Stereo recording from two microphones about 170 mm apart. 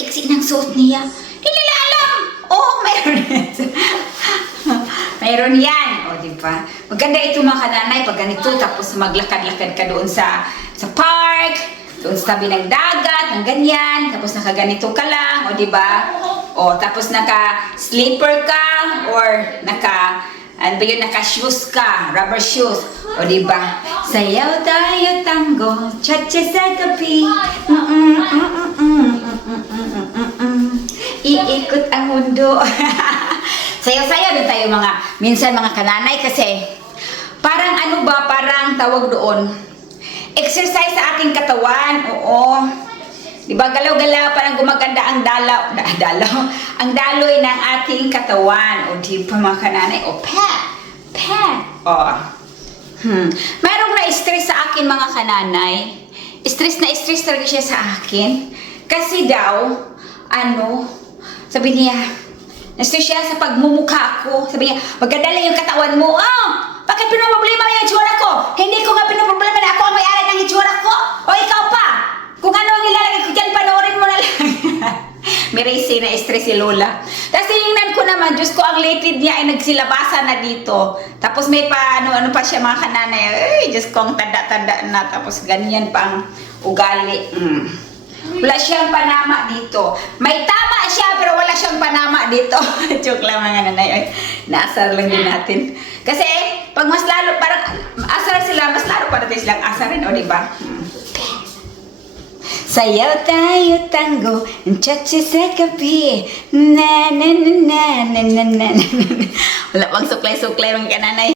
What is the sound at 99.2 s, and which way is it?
A woman's voice, 15° left (ahead or behind).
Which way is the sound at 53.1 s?
15° left (ahead or behind).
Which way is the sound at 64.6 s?
15° left (ahead or behind).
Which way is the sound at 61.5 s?
15° left (ahead or behind).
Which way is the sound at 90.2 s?
15° left (ahead or behind).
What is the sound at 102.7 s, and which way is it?
Speech, 20° left (ahead or behind).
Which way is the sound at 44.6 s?
20° left (ahead or behind).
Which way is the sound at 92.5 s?
20° left (ahead or behind).